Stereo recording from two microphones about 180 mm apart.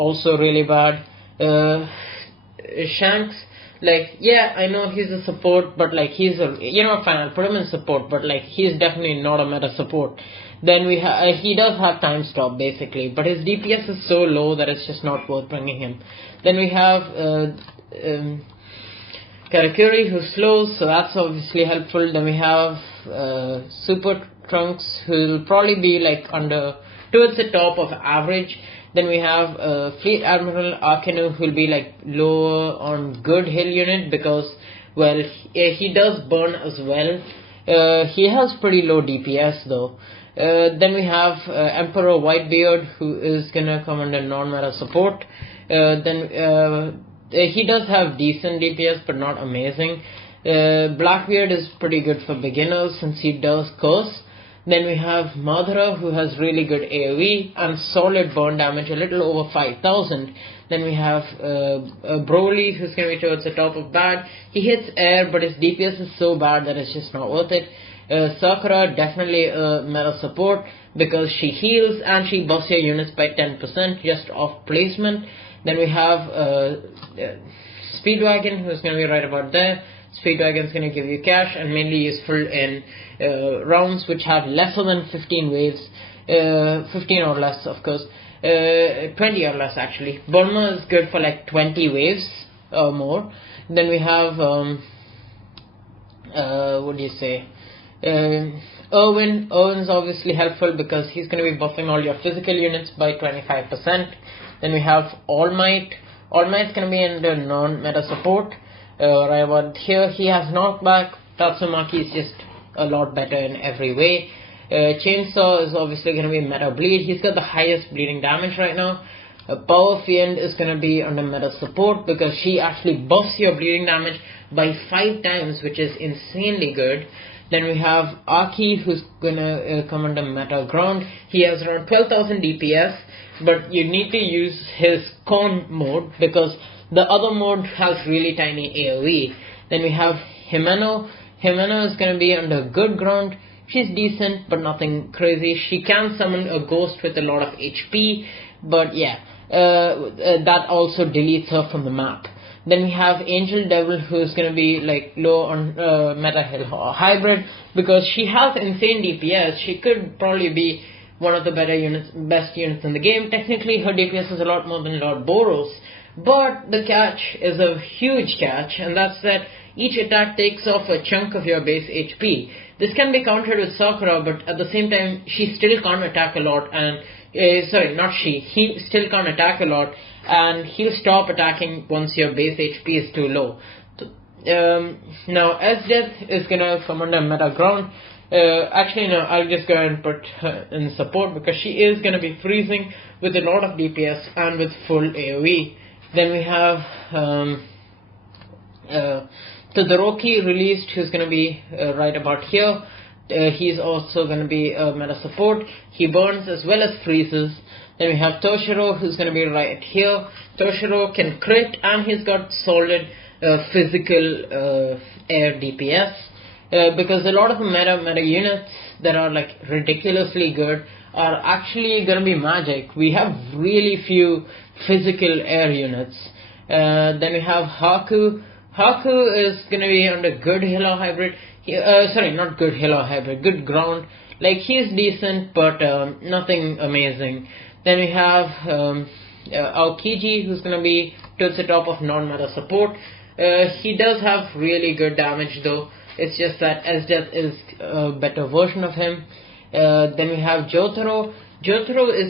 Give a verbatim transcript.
also really bad. Uh, Shanks, like, yeah, I know he's a support, but like he's a, you know, fine, I'll put him in support, but like he's definitely not a meta support. Then we ha uh, he does have time stop basically, but his D P S is so low that it's just not worth bringing him. Then we have uh, um, Karakuri, who slows, so that's obviously helpful. Then we have uh, Super Trunks, who will probably be like under towards the top of average. Then we have uh, Fleet Admiral Arkenu, who will be like lower on good hill unit because, well, he, he does burn as well. Uh, he has pretty low D P S though. Uh, then we have uh, Emperor Whitebeard, who is gonna come under non-meta support. Uh, then uh, he does have decent D P S, but not amazing. Uh, Blackbeard is pretty good for beginners since he does curse. Then we have Madara, who has really good AoE and solid burn damage, a little over five thousand. Then we have uh, uh, Broly, who's going to be towards the top of bad. He hits air, but his D P S is so bad that it's just not worth it. Uh, Sakura, definitely a meta support because she heals and she buffs your units by ten percent just off placement. Then we have uh, uh, Speedwagon, who's going to be right about there. Speedwagon is going to give you cash and mainly useful in uh, rounds which have lesser than fifteen waves, uh, fifteen or less of course, uh, twenty or less actually. Bulma is good for like twenty waves or more. Then we have, um, uh, what do you say, uh, Erwin. Erwin's obviously helpful because he's going to be buffing all your physical units by twenty-five percent. Then we have All Might. All Might's going to be under non-meta support. Uh, right about here, he has knockback. Tatsumaki is just a lot better in every way. Uh, Chainsaw is obviously going to be meta bleed. He's got the highest bleeding damage right now. Uh, Power Fiend is going to be under meta support because she actually buffs your bleeding damage by five times, which is insanely good. Then we have Aki, who's going to uh, come under meta ground. He has around twelve thousand D P S, but you need to use his Con mode because the other mode has really tiny AoE. Then we have Himeno. Himeno is going to be under good ground. She's decent, but nothing crazy. She can summon a ghost with a lot of H P, but yeah, uh, uh, that also deletes her from the map. Then we have Angel Devil, who is going to be like low on uh, meta hill or hybrid because she has insane D P S. She could probably be one of the better units, best units in the game. Technically, her D P S is a lot more than Lord Boros. But the catch is a huge catch, and that's that each attack takes off a chunk of your base H P. This can be countered with Sakura, but at the same time, she still can't attack a lot, and uh, sorry, not she, he still can't attack a lot, and he'll stop attacking once your base H P is too low. Um, now, S-Death is gonna come under meta ground. Uh, actually, no, I'll just go ahead and put her in support because she is gonna be freezing with a lot of D P S and with full AoE. Then we have um, uh, Todoroki released, who's going to be uh, right about here. Uh, he's also going to be a meta support. He burns as well as freezes. Then we have Toshiro, who's going to be right here. Toshiro can crit and he's got solid uh, physical uh, air D P S. Uh, because a lot of the meta meta units that are like ridiculously good are actually going to be magic. We have really few physical air units. Uh, then we have Haku. Haku is going to be under good hill or hybrid. He, uh, sorry, not good hill or hybrid, good ground. Like, he's decent, but um, nothing amazing. Then we have um, uh, Aokiji, who's going to be towards the top of non-meta support. Uh, he does have really good damage though. It's just that S-Death is a better version of him. Uh, then we have Jotaro. Jotaro is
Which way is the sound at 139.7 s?
35° right (ahead or behind).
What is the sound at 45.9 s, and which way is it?
A man's voice, 30° right (ahead or behind).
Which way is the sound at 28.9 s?
35° right (ahead or behind).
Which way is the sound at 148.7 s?
30° right (ahead or behind).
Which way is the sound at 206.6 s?
45° right (ahead or behind).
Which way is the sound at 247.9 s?
30° right (ahead or behind).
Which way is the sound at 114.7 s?
35° right (ahead or behind).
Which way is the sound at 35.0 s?
45° right (ahead or behind).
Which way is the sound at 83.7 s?
30° right (ahead or behind).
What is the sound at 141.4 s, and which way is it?
Speech, 30° right (ahead or behind).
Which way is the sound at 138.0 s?
50° right (ahead or behind).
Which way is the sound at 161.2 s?
45° right (ahead or behind).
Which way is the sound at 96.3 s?
30° right (ahead or behind).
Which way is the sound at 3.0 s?
50° right (ahead or behind).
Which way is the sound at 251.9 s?
50° right (ahead or behind).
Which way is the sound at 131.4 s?
55° right (ahead or behind).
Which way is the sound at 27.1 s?
40° right (ahead or behind).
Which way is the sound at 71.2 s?
10° left (ahead or behind).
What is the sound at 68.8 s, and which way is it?
Speech, 35° right (ahead or behind).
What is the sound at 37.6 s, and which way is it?
Speech, 30° right (ahead or behind).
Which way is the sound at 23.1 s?
25° right (ahead or behind).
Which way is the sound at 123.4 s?
45° right (ahead or behind).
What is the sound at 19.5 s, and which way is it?
Speech, 40° right (ahead or behind).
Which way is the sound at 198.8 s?
35° right (ahead or behind).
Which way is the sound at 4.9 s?
40° right (ahead or behind).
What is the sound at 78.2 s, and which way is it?
Speech, 35° right (ahead or behind).